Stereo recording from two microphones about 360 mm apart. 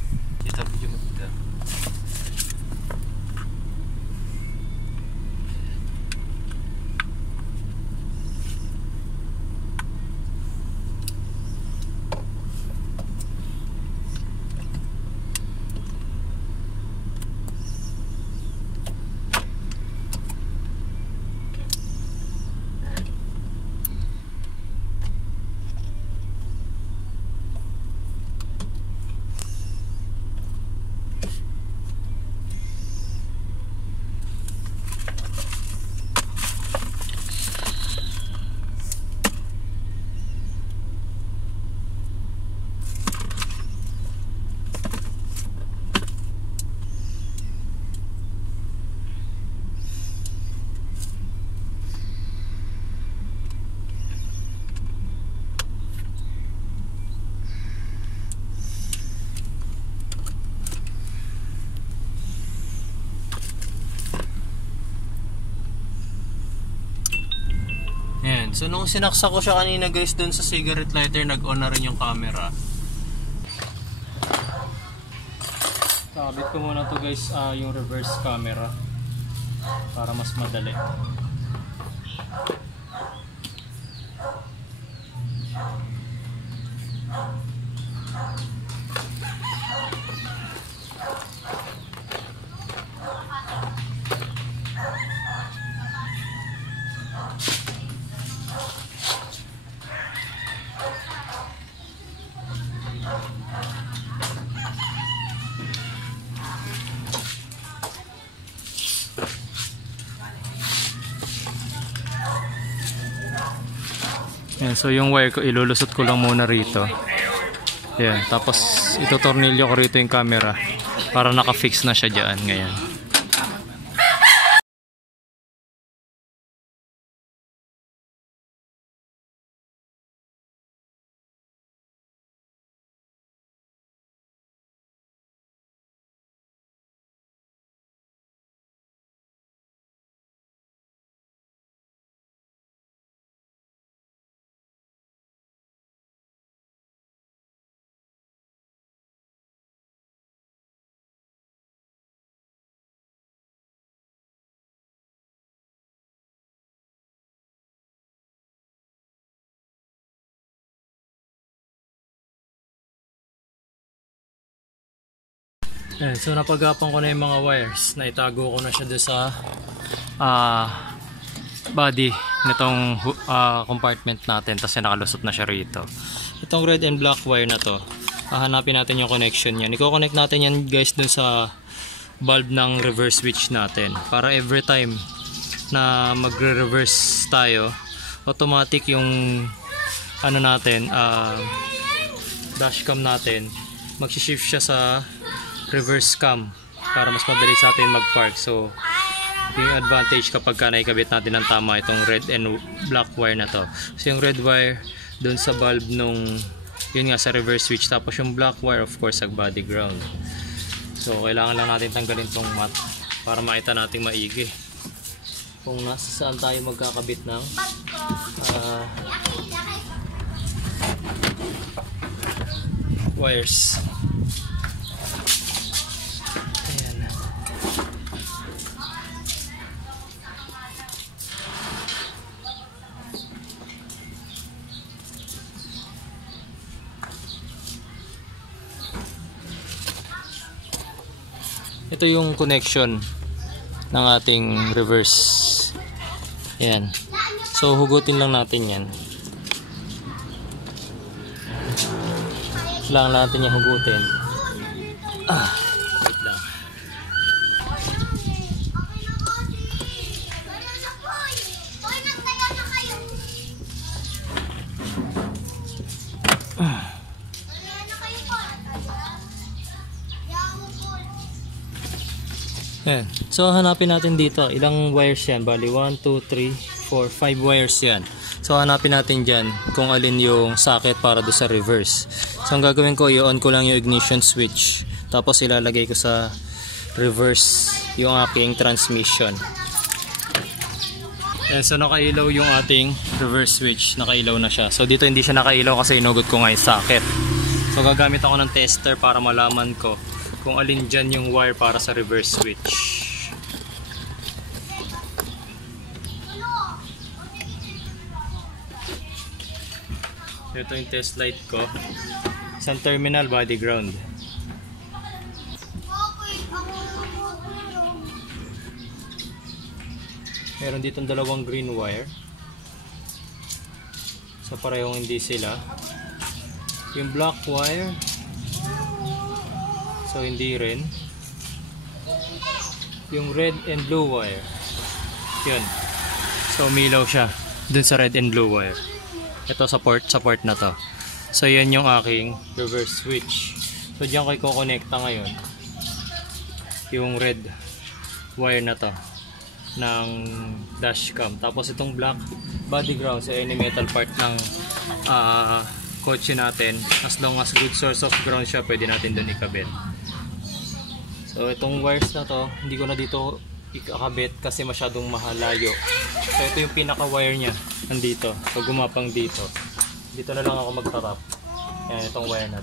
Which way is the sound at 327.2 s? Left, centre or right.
Left.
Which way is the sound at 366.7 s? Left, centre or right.
Centre.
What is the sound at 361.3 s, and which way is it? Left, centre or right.
Speech, left.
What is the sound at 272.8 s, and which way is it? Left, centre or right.
Speech, centre.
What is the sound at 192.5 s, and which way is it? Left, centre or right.
Speech, left.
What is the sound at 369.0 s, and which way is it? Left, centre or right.
Speech, left.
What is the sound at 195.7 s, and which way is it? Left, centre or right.
Speech, left.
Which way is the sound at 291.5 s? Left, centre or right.
Left.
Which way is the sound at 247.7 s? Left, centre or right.
Left.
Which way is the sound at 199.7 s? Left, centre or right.
Left.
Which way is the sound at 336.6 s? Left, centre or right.
Left.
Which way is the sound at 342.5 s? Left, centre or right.
Centre.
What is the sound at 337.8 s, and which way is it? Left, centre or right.
Speech, left.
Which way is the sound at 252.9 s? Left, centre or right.
Left.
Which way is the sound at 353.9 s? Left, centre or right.
Left.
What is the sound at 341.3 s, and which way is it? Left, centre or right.
Speech, left.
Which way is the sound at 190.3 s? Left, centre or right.
Centre.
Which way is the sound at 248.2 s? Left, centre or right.
Centre.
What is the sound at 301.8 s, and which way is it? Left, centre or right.
Speech, left.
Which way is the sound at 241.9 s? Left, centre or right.
Centre.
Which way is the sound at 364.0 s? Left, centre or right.
Centre.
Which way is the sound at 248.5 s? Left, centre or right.
Left.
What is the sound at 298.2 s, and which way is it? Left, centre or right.
Speech, left.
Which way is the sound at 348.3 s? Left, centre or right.
Left.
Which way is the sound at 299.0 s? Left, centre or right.
Left.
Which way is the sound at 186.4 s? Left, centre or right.
Left.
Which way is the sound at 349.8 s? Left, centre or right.
Left.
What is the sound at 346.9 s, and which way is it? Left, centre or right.
Speech, left.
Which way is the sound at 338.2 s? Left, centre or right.
Left.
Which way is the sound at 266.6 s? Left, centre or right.
Centre.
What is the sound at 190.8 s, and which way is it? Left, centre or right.
Speech, left.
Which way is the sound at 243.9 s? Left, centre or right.
Centre.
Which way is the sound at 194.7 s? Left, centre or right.
Left.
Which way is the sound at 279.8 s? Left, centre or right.
Centre.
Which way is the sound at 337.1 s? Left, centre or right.
Left.